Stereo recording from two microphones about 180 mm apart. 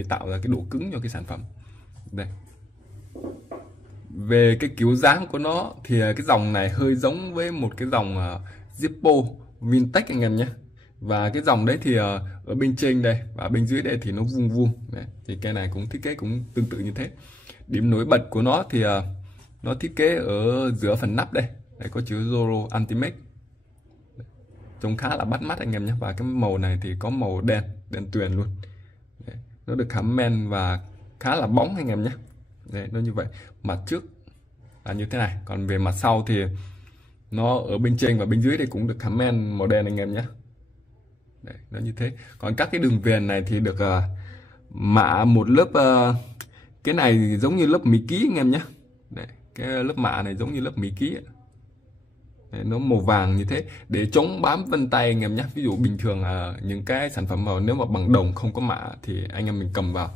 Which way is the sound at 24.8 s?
10° left (ahead or behind).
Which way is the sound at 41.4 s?
15° left (ahead or behind).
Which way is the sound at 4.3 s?
10° left (ahead or behind).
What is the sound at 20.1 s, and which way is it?
Speech, 10° left (ahead or behind).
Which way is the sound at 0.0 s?
10° left (ahead or behind).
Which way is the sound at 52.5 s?
15° left (ahead or behind).